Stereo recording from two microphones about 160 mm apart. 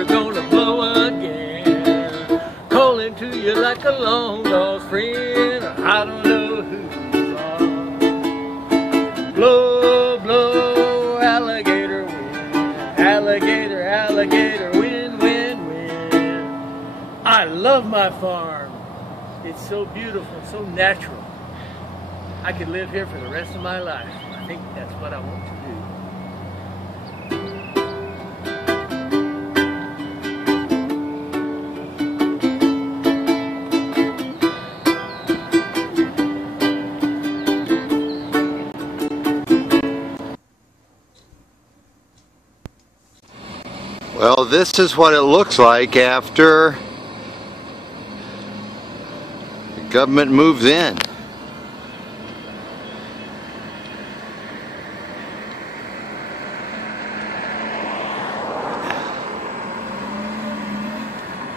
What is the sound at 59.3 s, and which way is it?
Vehicle, 45° right (ahead or behind).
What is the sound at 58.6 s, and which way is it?
Vehicle, 20° right (ahead or behind).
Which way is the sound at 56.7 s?
70° left (ahead or behind).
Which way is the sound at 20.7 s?
10° right (ahead or behind).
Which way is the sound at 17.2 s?
15° right (ahead or behind).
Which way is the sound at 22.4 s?
5° right (ahead or behind).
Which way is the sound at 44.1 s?
Centre (ahead or behind).